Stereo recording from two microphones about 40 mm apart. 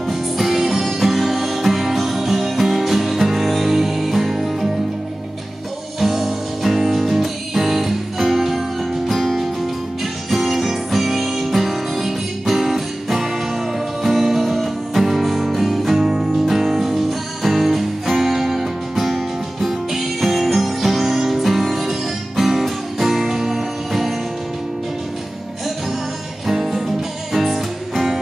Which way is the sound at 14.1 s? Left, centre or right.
Centre.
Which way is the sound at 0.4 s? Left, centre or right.
Centre.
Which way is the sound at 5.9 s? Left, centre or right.
Centre.